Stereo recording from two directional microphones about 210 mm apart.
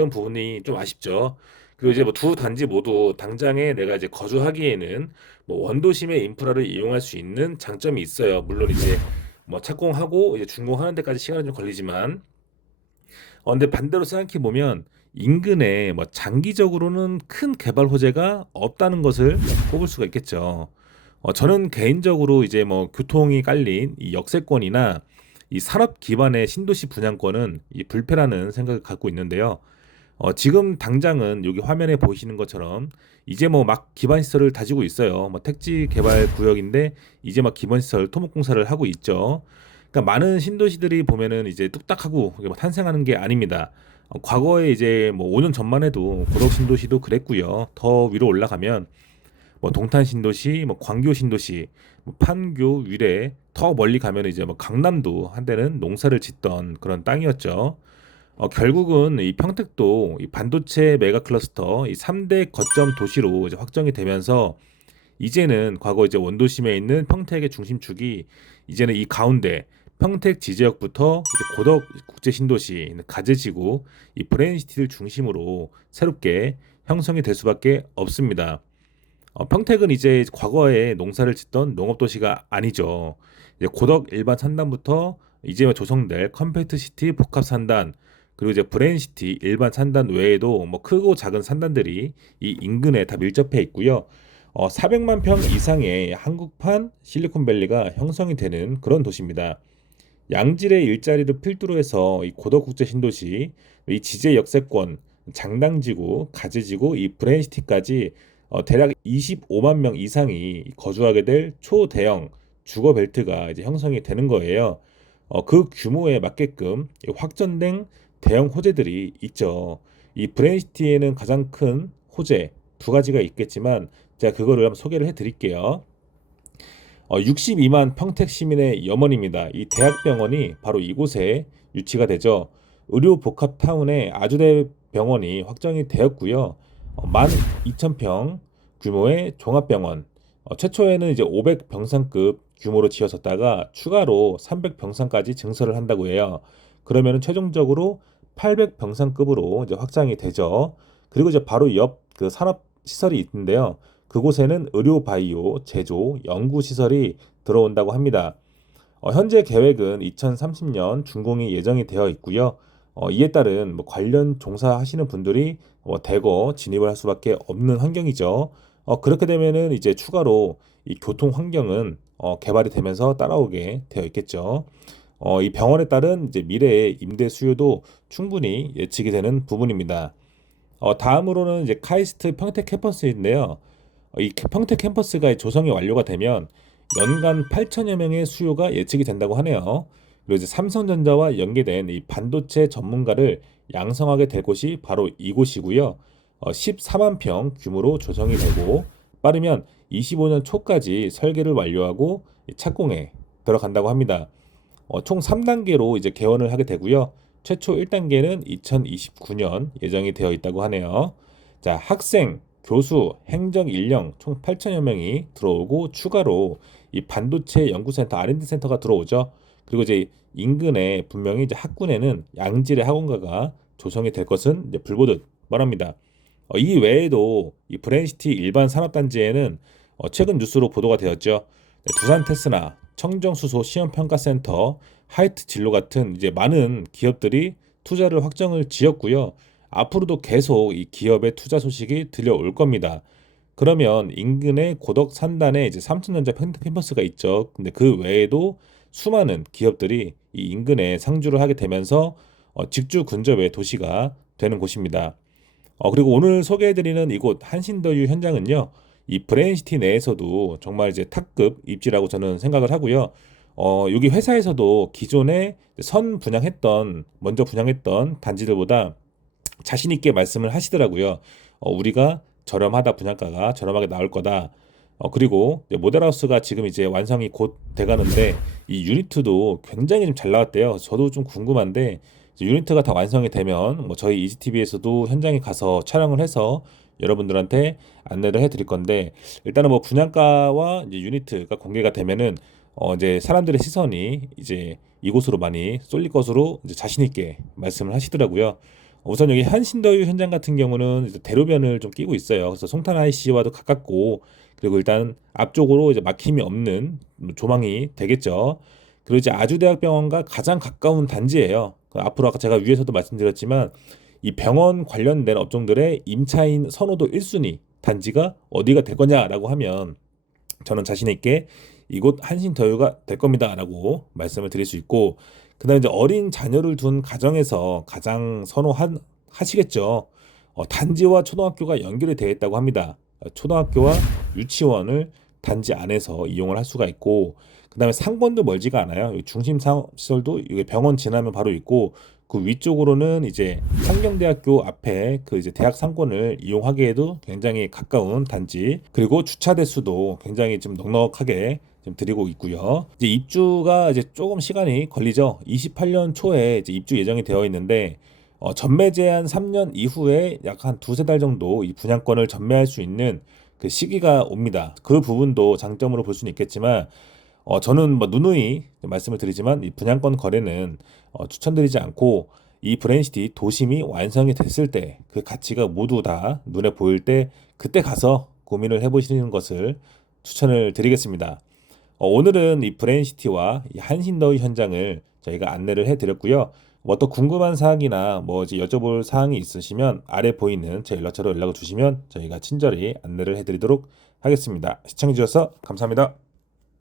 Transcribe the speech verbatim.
그런 부분이 좀 아쉽죠. 그리고 이제 뭐 두 단지 모두 당장에 내가 이제 거주하기에는 뭐 원도심의 인프라를 이용할 수 있는 장점이 있어요. 물론 이제 뭐 착공하고 이제 준공하는 데까지 시간이 좀 걸리지만, 어, 근데 반대로 생각해 보면 인근에 뭐 장기적으로는 큰 개발 호재가 없다는 것을 꼽을 수가 있겠죠. 어, 저는 개인적으로 이제 뭐 교통이 깔린 이 역세권이나 이 산업 기반의 신도시 분양권은 이 불패라는 생각을 갖고 있는데요. 어, 지금 당장은 여기 화면에 보시는 것처럼 이제 뭐 막 기반시설을 다지고 있어요. 뭐 택지 개발 구역인데 이제 막 기반시설 토목공사를 하고 있죠. 그러니까 많은 신도시들이 보면은 이제 뚝딱하고 뭐 탄생하는 게 아닙니다. 어, 과거에 이제 뭐 오 년 전만 해도 고덕 신도시도 그랬고요. 더 위로 올라가면 뭐 동탄 신도시, 뭐 광교 신도시, 뭐 판교, 위례, 더 멀리 가면 이제 뭐 강남도 한때는 농사를 짓던 그런 땅이었죠. 어, 결국은 이 평택도 이 반도체 메가 클러스터 이 삼 대 거점 도시로 이제 확정이 되면서 이제는 과거 이제 원도심에 있는 평택의 중심축이 이제는 이 가운데 평택 지제역부터 이제 고덕 국제 신도시, 가재지구, 이 브레인시티를 중심으로 새롭게 형성이 될 수밖에 없습니다. 어, 평택은 이제 과거에 농사를 짓던 농업도시가 아니죠. 이제 고덕 일반 산단부터 이제 조성될 컴팩트시티 복합 산단, 그리고 이제 브레인시티 일반 산단 외에도 뭐 크고 작은 산단들이 이 인근에 다 밀접해 있고요. 어, 사백만 평 이상의 한국판 실리콘밸리가 형성이 되는 그런 도시입니다. 양질의 일자리를 필두로 해서 이 고덕 국제 신도시, 이 지제 역세권, 장당지구, 가재지구, 이 브레인시티까지 어, 대략 이십오만 명 이상이 거주하게 될 초대형 주거 벨트가 이제 형성이 되는 거예요. 어, 그 규모에 맞게끔 확전된 대형 호재들이 있죠. 이 브레인시티에는 가장 큰 호재 두 가지가 있겠지만 제가 그거를 한번 소개를 해드릴게요. 어, 육십이만 평택 시민의 염원입니다. 이 대학병원이 바로 이곳에 유치가 되죠. 의료 복합 타운에 아주대 병원이 확정이 되었고요. 어, 만 이천 평 규모의 종합병원, 어, 최초에는 이제 오백 병상급 규모로 지어졌다가 추가로 삼백 병상까지 증설을 한다고 해요. 그러면은 최종적으로 팔백 병상급으로 이제 확장이 되죠. 그리고 이제 바로 옆 그 산업 시설이 있는데요. 그곳에는 의료 바이오, 제조, 연구 시설이 들어온다고 합니다. 어, 현재 계획은 이천삼십 년 준공이 예정이 되어 있고요. 어, 이에 따른 뭐 관련 종사하시는 분들이 뭐 대거 진입을 할 수밖에 없는 환경이죠. 어, 그렇게 되면은 이제 추가로 이 교통 환경은 어, 개발이 되면서 따라오게 되어 있겠죠. 어, 이 병원에 따른 이제 미래의 임대 수요도 충분히 예측이 되는 부분입니다. 어, 다음으로는 이제 카이스트 평택 캠퍼스인데요. 어, 이 평택 캠퍼스가 조성이 완료가 되면 연간 팔천여 명의 수요가 예측이 된다고 하네요. 그리고 이제 삼성전자와 연계된 이 반도체 전문가를 양성하게 될 곳이 바로 이곳이고요. 어, 십사만 평 규모로 조성이 되고 빠르면 이십오 년 초까지 설계를 완료하고 착공에 들어간다고 합니다. 어, 총 삼 단계로 이제 개원을 하게 되고요. 최초 일 단계는 이천이십구 년 예정이 되어 있다고 하네요. 자, 학생, 교수, 행정 인력 총 팔천여 명이 들어오고 추가로 이 반도체 연구센터 알 앤 디 센터가 들어오죠. 그리고 이제 인근에 분명히 이제 학군에는 양질의 학원가가 조성이 될 것은 이제 불보듯 뻔합니다. 어, 이 외에도 이 브랜시티 일반 산업단지에는 어, 최근 뉴스로 보도가 되었죠. 두산 테스나, 청정수소 시험평가센터, 하이트 진로 같은 이제 많은 기업들이 투자를 확정을 지었고요. 앞으로도 계속 이 기업의 투자 소식이 들려올 겁니다. 그러면 인근의 고덕 산단에 이제 삼성전자 캠퍼스가 있죠. 근데 그 외에도 수많은 기업들이 이 인근에 상주를 하게 되면서 어, 직주 근접의 도시가 되는 곳입니다. 어, 그리고 오늘 소개해드리는 이곳 한신더유 현장은요, 이 브랜시티 내에서도 정말 이제 탑급 입지라고 저는 생각을 하고요. 어, 여기 회사에서도 기존에 선 분양했던 먼저 분양했던 단지들보다 자신 있게 말씀을 하시더라고요. 어, 우리가 저렴하다, 분양가가 저렴하게 나올 거다. 어, 그리고 모델하우스가 지금 이제 완성이 곧 돼가는데 이 유니트도 굉장히 좀 잘 나왔대요. 저도 좀 궁금한데 유니트가 다 완성이 되면 뭐 저희 이지티비에서도 현장에 가서 촬영을 해서 여러분들한테 안내를 해드릴 건데, 일단은 뭐 분양가와 이제 유니트가 공개가 되면은 어 이제 사람들의 시선이 이제 이곳으로 많이 쏠릴 것으로 이제 자신 있게 말씀을 하시더라고요. 우선 여기 한신더유 현장 같은 경우는 이제 대로변을 좀 끼고 있어요. 그래서 송탄 아이씨와도 가깝고, 그리고 일단 앞쪽으로 이제 막힘이 없는 조망이 되겠죠. 그리고 이제 아주대학병원과 가장 가까운 단지예요. 앞으로 아까 제가 위에서도 말씀드렸지만 이 병원 관련된 업종들의 임차인 선호도 일 순위 단지가 어디가 될 거냐라고 하면 저는 자신 있게 이곳 한신더유가 될 겁니다라고 말씀을 드릴 수 있고, 그다음에 이제 어린 자녀를 둔 가정에서 가장 선호한 하시겠죠. 어, 단지와 초등학교가 연결이 되어 있다고 합니다. 초등학교와 유치원을 단지 안에서 이용을 할 수가 있고, 그 다음에 상권도 멀지가 않아요. 중심 시설도 병원 지나면 바로 있고, 그 위쪽으로는 이제 상경대학교 앞에 그 이제 대학 상권을 이용하기에도 굉장히 가까운 단지, 그리고 주차 대수도 굉장히 좀 넉넉하게 좀 드리고 있고요. 이제 입주가 이제 조금 시간이 걸리죠. 이십팔 년 초에 이제 입주 예정이 되어 있는데 어, 전매 제한 삼 년 이후에 약 한 두세 달 정도 이 분양권을 전매할 수 있는 그 시기가 옵니다. 그 부분도 장점으로 볼 수는 있겠지만 어, 저는 뭐 누누이 말씀을 드리지만 이 분양권 거래는 어, 추천드리지 않고, 이 브랜시티 도심이 완성이 됐을 때 그 가치가 모두 다 눈에 보일 때 그때 가서 고민을 해보시는 것을 추천을 드리겠습니다. 어, 오늘은 이 브랜시티와 이 한신더유 현장을 저희가 안내를 해드렸고요. 뭐 또 궁금한 사항이나 뭐 이제 여쭤볼 사항이 있으시면 아래 보이는 제 연락처로 연락을 주시면 저희가 친절히 안내를 해드리도록 하겠습니다. 시청해주셔서 감사합니다.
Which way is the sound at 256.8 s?
30° right (ahead or behind).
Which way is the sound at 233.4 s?
30° right (ahead or behind).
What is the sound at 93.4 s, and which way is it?
Speech, 35° right (ahead or behind).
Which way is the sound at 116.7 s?
30° right (ahead or behind).